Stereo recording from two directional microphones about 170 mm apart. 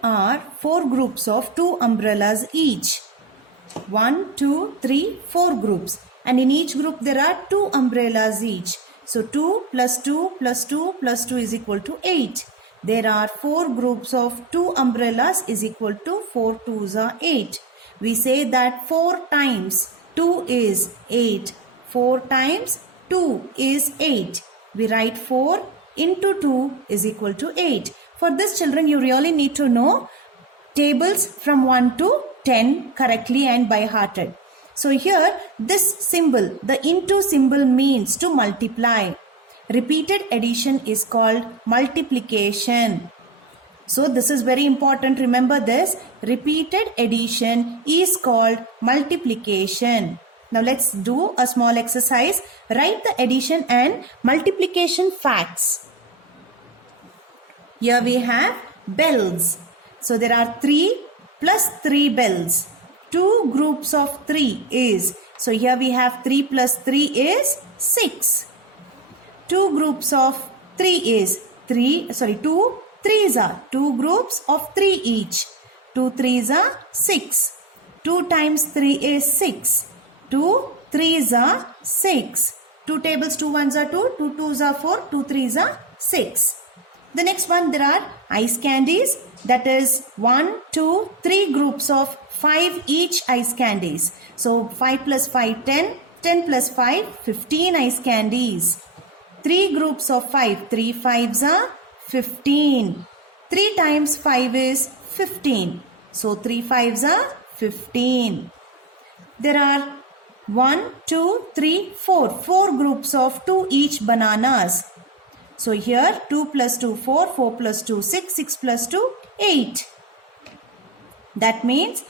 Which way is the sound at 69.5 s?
60° right (ahead or behind).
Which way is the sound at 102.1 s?
65° right (ahead or behind).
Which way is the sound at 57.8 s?
80° right.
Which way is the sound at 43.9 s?
70° right (ahead or behind).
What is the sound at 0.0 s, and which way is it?
Speech, 70° right (ahead or behind).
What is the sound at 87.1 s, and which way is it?
A woman's voice, 60° right (ahead or behind).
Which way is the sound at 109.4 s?
65° right (ahead or behind).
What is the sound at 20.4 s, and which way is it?
A woman's voice, 75° right (ahead or behind).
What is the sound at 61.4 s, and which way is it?
A woman's voice, 60° right (ahead or behind).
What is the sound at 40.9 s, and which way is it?
A woman's voice, 65° right (ahead or behind).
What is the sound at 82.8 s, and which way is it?
A woman's voice, 70° right (ahead or behind).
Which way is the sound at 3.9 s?
75° right (ahead or behind).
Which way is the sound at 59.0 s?
70° right (ahead or behind).